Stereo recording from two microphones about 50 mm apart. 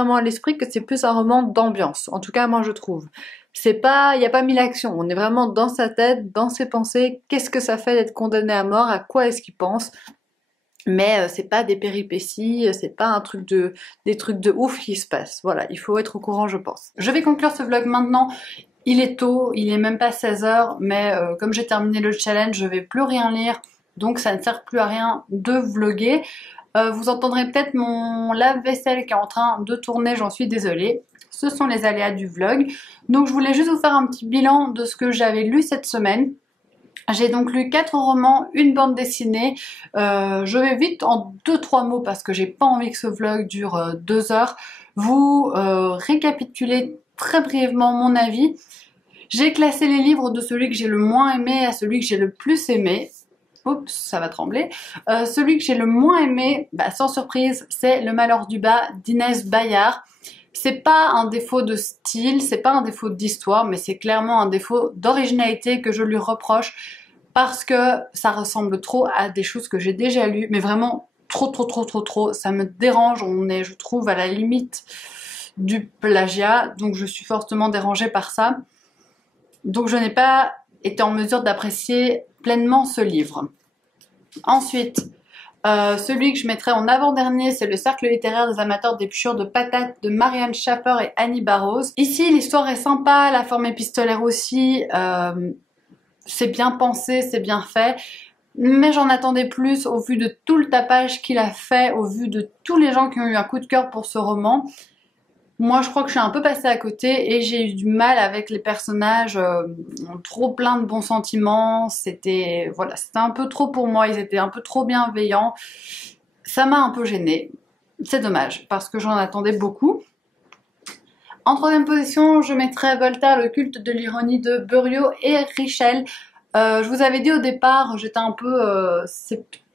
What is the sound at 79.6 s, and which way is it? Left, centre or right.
Speech, centre.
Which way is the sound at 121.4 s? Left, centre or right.
Centre.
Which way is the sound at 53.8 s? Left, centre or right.
Centre.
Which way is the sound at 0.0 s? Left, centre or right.
Centre.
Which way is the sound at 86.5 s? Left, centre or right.
Centre.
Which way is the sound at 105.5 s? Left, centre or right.
Right.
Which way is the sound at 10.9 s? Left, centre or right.
Centre.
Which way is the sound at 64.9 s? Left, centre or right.
Centre.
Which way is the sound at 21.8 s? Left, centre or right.
Centre.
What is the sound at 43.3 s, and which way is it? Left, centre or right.
A woman's voice, centre.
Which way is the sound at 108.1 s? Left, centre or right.
Centre.